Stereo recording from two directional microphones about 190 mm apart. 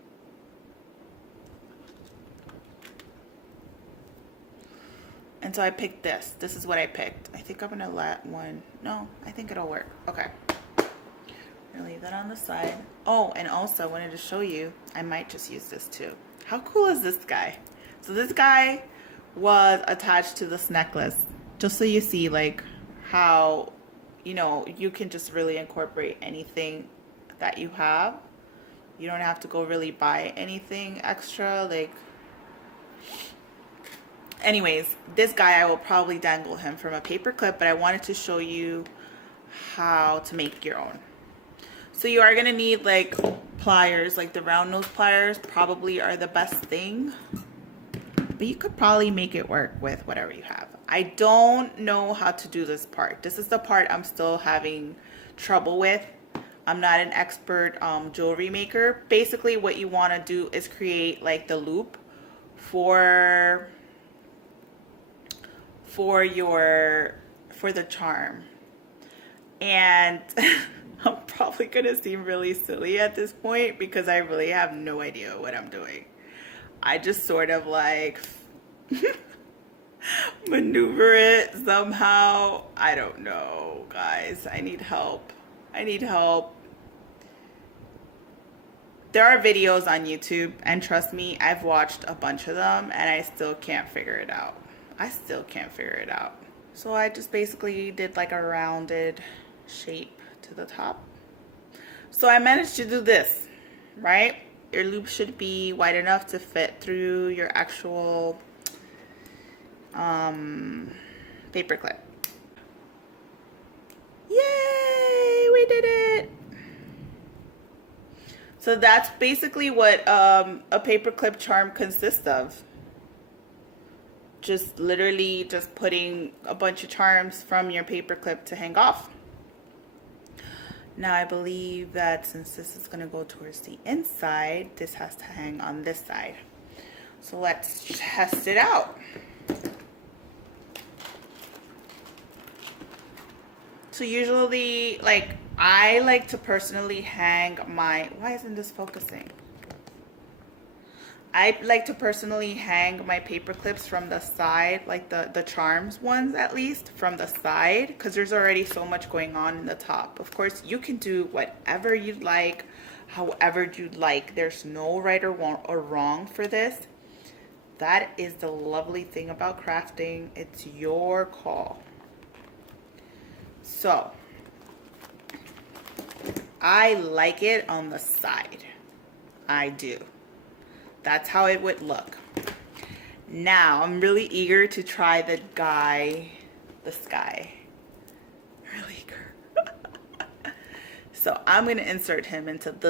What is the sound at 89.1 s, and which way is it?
Speech, 50° right (ahead or behind).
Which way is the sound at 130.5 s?
50° right (ahead or behind).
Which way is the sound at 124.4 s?
40° right (ahead or behind).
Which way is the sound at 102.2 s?
50° right (ahead or behind).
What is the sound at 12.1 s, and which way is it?
A woman's voice, 50° right (ahead or behind).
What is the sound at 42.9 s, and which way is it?
Speech, 50° right (ahead or behind).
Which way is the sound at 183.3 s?
55° right (ahead or behind).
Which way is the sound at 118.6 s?
50° right (ahead or behind).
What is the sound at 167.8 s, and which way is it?
A woman's voice, 55° right (ahead or behind).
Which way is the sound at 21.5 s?
50° right (ahead or behind).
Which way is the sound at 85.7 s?
50° right (ahead or behind).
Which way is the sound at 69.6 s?
50° right (ahead or behind).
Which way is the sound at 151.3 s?
55° right (ahead or behind).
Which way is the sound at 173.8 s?
55° right (ahead or behind).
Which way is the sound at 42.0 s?
55° right (ahead or behind).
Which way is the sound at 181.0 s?
55° right (ahead or behind).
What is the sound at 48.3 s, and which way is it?
Speech, 45° right (ahead or behind).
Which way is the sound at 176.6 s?
55° right (ahead or behind).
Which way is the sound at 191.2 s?
50° right (ahead or behind).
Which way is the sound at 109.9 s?
55° right (ahead or behind).